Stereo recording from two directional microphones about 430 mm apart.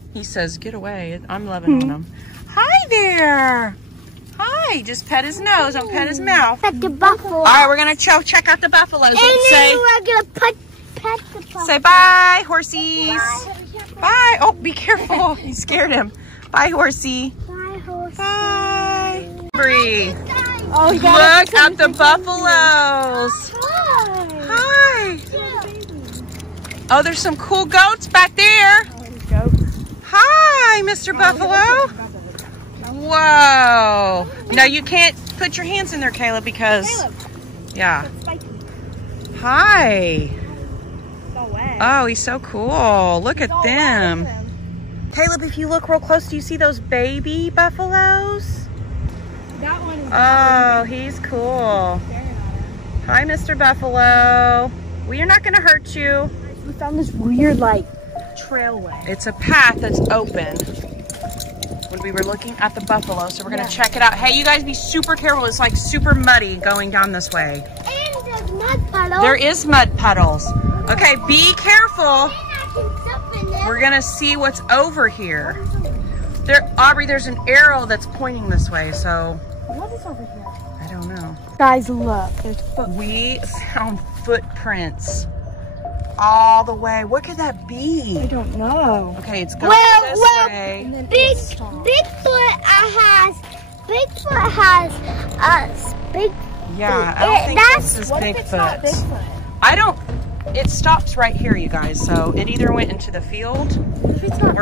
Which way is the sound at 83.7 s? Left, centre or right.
Centre.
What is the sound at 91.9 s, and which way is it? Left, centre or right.
A child's voice, centre.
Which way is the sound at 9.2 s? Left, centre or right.
Centre.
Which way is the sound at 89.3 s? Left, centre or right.
Centre.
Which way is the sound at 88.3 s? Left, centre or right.
Centre.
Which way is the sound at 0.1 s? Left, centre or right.
Centre.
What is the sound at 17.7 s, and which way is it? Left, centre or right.
Child singing, centre.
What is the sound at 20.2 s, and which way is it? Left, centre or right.
Children playing, centre.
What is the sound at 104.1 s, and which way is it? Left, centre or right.
Speech, left.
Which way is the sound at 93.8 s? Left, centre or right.
Centre.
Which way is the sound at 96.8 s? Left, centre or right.
Centre.